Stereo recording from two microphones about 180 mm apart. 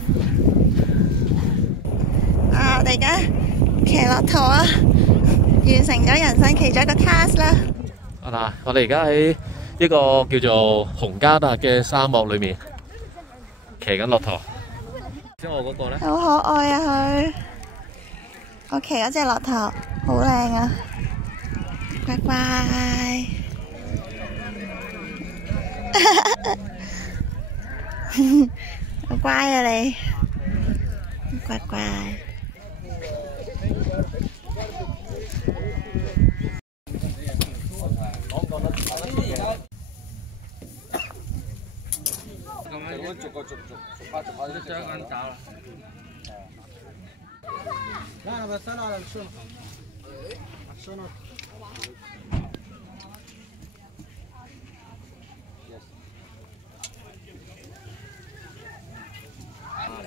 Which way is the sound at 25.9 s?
25° right (ahead or behind).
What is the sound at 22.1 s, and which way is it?
Child singing, 5° right (ahead or behind).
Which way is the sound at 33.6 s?
65° left (ahead or behind).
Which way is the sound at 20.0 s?
20° right (ahead or behind).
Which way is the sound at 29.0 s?
5° right (ahead or behind).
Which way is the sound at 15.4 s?
90° right.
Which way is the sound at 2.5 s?
15° right (ahead or behind).